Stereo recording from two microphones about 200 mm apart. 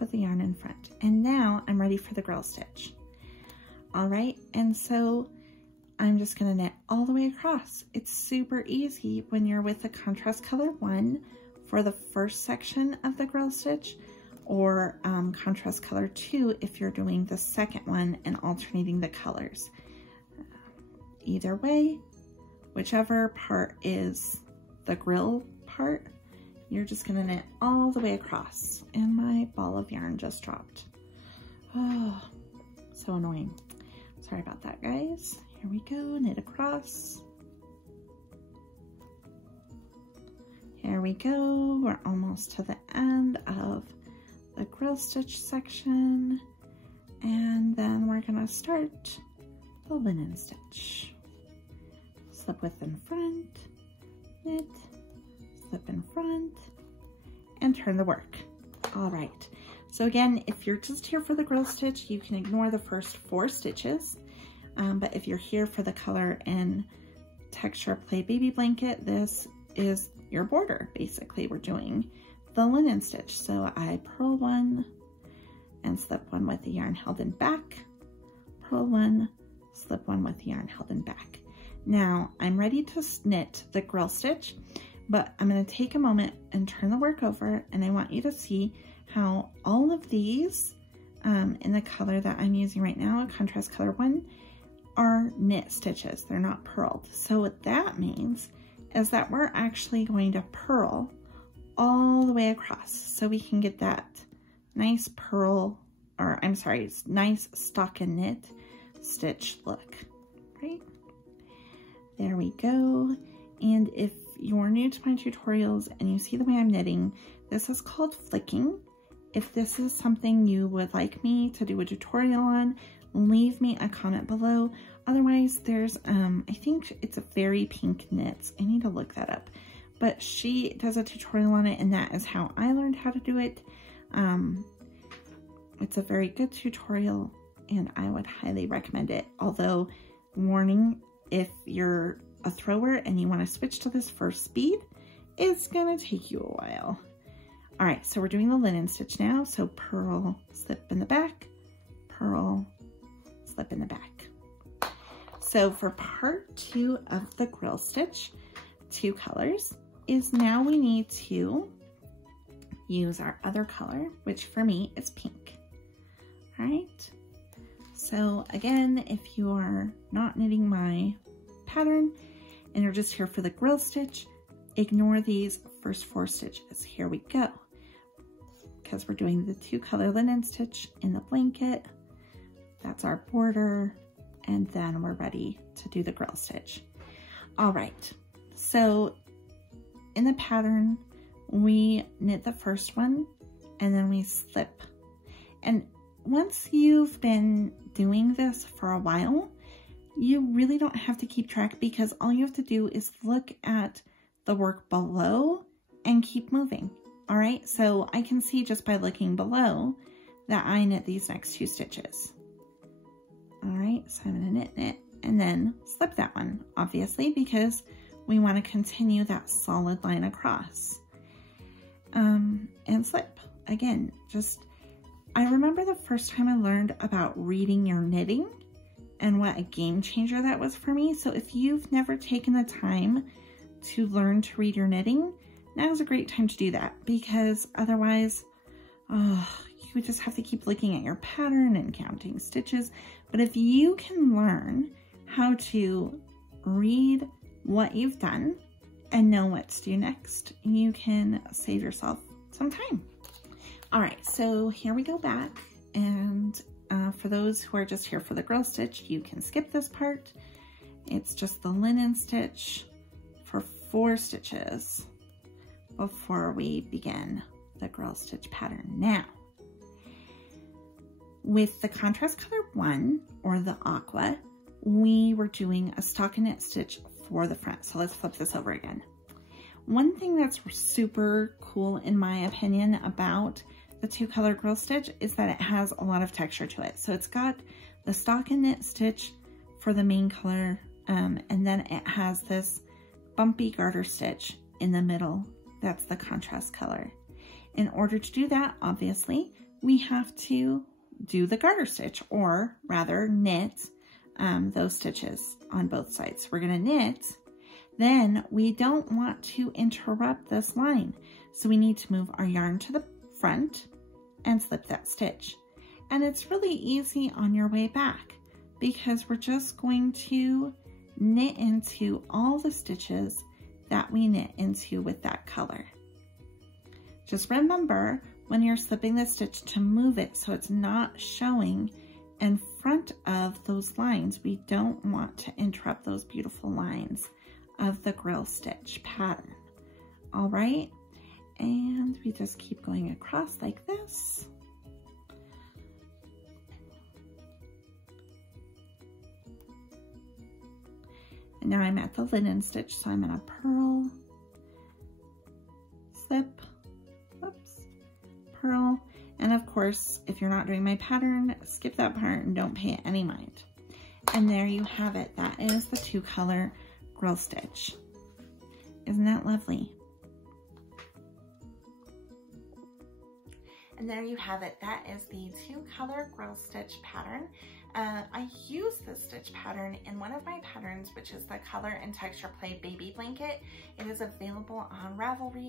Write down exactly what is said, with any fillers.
of the yarn in front. And now I'm ready for the girl stitch. All right, and so I'm just gonna knit all the way across. It's super easy when you're with the contrast color one for the first section of the girl stitch, or um, contrast color two if you're doing the second one and alternating the colors. Either way, whichever part is the grill part, you're just gonna knit all the way across. And my ball of yarn just dropped. Oh, so annoying. Sorry about that, guys. Here we go, knit across. Here we go, we're almost to the end of the grill stitch section. And then we're gonna start the linen stitch. Slip width in front, knit, slip in front, and turn the work. All right, so again, if you're just here for the grill stitch, you can ignore the first four stitches. Um, but if you're here for the color and texture play baby blanket, this is your border. Basically, we're doing the linen stitch. So I purl one and slip one with the yarn held in back, purl one, slip one with the yarn held in back. Now I'm ready to knit the grill stitch, but I'm going to take a moment and turn the work over, and I want you to see how all of these um, in the color that I'm using right now, contrast color one, are knit stitches. They're not purled. So what that means is that we're actually going to purl all the way across so we can get that nice purl, or I'm sorry, nice stocking knit stitch look, right? There we go. And if you're new to my tutorials and you see the way I'm knitting, this is called flicking. If this is something you would like me to do a tutorial on, leave me a comment below. Otherwise, there's, um, I think it's a Fairy Pink Knits. I need to look that up. But she does a tutorial on it, and that is how I learned how to do it. Um, it's a very good tutorial, and I would highly recommend it. Although, warning, if you're a thrower and you want to switch to this for speed, it's going to take you a while. All right, so we're doing the linen stitch now. So purl, slip in the back, purl, slip in the back. So for part two of the grill stitch, two colors, is now we need to use our other color, which for me is pink. All right. So again, if you are not knitting my pattern and you're just here for the grill stitch, ignore these first four stitches. Here we go. Because we're doing the two color linen stitch in the blanket. That's our border. And then we're ready to do the grill stitch. All right. So in the pattern, we knit the first one and then we slip. And once you've been doing this for a while, you really don't have to keep track, because all you have to do is look at the work below and keep moving. All right, so I can see just by looking below that I knit these next two stitches. All right, so I'm gonna knit, knit, and then slip that one, obviously, because we want to continue that solid line across. Um, and slip. Again, just, I remember the first time I learned about reading your knitting and what a game changer that was for me. So if you've never taken the time to learn to read your knitting, now is a great time to do that, because otherwise, oh, you would just have to keep looking at your pattern and counting stitches. But if you can learn how to read what you've done and know what to do next, you can save yourself some time. All right, so here we go back. And uh, for those who are just here for the girl stitch, you can skip this part. It's just the linen stitch for four stitches before we begin the girl stitch pattern. Now, with the contrast color one, or the aqua, we were doing a stockinette stitch for the front. So let's flip this over again. One thing that's super cool, in my opinion, about the two color girl stitch is that it has a lot of texture to it. So it's got the stockinette stitch for the main color, um, and then it has this bumpy garter stitch in the middle. That's the contrast color. In order to do that, obviously, we have to do the garter stitch, or rather knit um, those stitches on both sides. We're gonna knit, then we don't want to interrupt this line. So we need to move our yarn to the front and slip that stitch. And it's really easy on your way back, because we're just going to knit into all the stitches that we knit into with that color. Just remember when you're slipping the stitch to move it so it's not showing in front of those lines. We don't want to interrupt those beautiful lines of the grill stitch pattern. All right, and we just keep going across like this. And now I'm at the linen stitch, so I'm gonna purl, slip, whoops, purl, and of course, if you're not doing my pattern, skip that part and don't pay it any mind. And there you have it. That is the two color grill stitch. Isn't that lovely? And there you have it. That is the two color grill stitch pattern. Uh, I use this stitch pattern in one of my patterns, which is the Color and Texture Play Baby Blanket. It is available on Ravelry.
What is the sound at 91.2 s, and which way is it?
A child's voice, 35° left (ahead or behind).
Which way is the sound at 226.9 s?
30° left (ahead or behind).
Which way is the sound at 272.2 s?
30° left (ahead or behind).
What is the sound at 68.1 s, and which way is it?
Speech, 30° left (ahead or behind).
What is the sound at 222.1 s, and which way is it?
A woman's voice, 35° left (ahead or behind).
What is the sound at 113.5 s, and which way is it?
Speech, 35° left (ahead or behind).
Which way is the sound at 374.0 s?
10° right (ahead or behind).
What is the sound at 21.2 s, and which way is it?
Speech, 35° left (ahead or behind).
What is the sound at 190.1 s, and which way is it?
Speech, 30° left (ahead or behind).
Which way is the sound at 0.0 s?
35° left (ahead or behind).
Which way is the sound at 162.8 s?
30° left (ahead or behind).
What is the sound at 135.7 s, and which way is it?
Speech, 30° left (ahead or behind).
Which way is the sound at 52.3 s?
35° left (ahead or behind).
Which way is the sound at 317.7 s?
30° left (ahead or behind).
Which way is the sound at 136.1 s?
30° left (ahead or behind).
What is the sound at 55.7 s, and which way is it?
Speech, 35° left (ahead or behind).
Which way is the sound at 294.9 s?
30° left (ahead or behind).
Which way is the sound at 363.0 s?
30° left (ahead or behind).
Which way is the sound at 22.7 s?
35° left (ahead or behind).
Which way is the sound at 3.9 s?
35° left (ahead or behind).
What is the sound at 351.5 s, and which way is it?
Speech, 30° left (ahead or behind).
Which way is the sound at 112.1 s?
35° left (ahead or behind).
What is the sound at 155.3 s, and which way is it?
Speech, 30° left (ahead or behind).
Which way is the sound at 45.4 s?
35° left (ahead or behind).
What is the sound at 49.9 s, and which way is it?
Speech, 35° left (ahead or behind).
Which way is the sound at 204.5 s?
30° left (ahead or behind).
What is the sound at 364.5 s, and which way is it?
Speech, 30° left (ahead or behind).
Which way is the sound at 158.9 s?
30° left (ahead or behind).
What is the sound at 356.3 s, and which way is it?
Speech, 30° left (ahead or behind).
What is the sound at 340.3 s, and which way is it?
Speech, 30° left (ahead or behind).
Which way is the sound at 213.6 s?
35° left (ahead or behind).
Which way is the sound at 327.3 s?
30° left (ahead or behind).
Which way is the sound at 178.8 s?
35° left (ahead or behind).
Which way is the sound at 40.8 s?
35° left (ahead or behind).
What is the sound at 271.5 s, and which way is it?
Speech, 30° left (ahead or behind).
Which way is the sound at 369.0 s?
30° left (ahead or behind).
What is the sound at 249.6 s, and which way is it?
Speech, 35° left (ahead or behind).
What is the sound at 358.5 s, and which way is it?
Speech, 30° left (ahead or behind).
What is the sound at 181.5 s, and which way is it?
Speech, 30° left (ahead or behind).